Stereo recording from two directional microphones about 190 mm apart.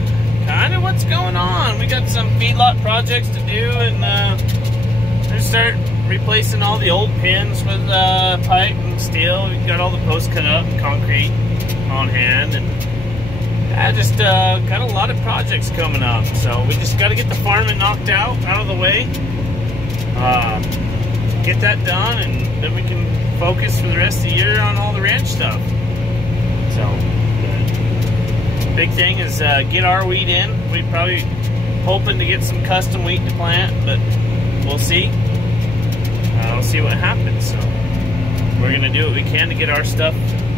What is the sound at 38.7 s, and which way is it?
Speech, 25° right (ahead or behind).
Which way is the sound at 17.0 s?
20° right (ahead or behind).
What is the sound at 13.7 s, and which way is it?
Speech, 10° right (ahead or behind).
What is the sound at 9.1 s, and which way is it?
Speech, 15° right (ahead or behind).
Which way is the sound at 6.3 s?
15° right (ahead or behind).